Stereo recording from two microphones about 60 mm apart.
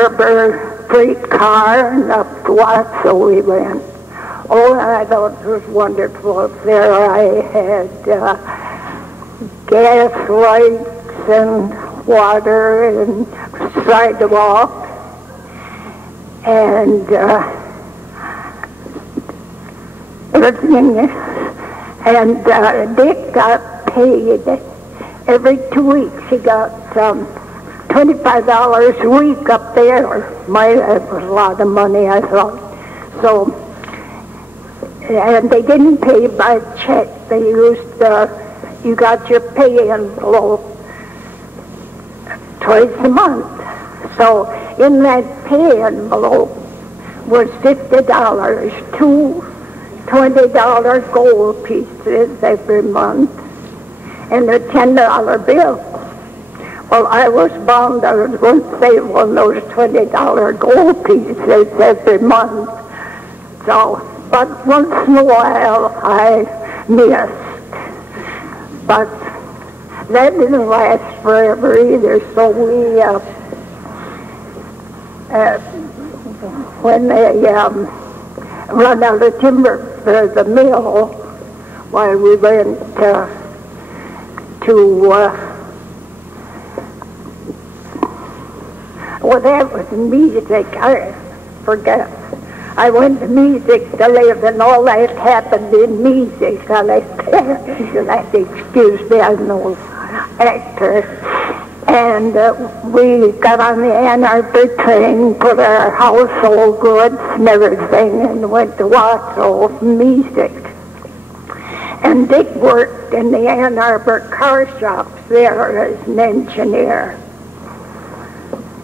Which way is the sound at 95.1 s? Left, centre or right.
Right.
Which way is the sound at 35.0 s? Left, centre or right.
Right.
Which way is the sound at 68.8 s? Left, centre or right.
Right.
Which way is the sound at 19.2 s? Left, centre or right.
Right.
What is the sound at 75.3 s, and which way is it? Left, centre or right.
A man's voice, right.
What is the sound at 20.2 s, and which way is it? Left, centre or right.
Speech, right.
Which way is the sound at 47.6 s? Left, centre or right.
Right.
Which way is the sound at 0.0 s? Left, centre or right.
Right.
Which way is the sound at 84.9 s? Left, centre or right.
Right.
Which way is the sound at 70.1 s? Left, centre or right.
Right.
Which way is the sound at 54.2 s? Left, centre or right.
Right.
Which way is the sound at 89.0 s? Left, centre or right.
Right.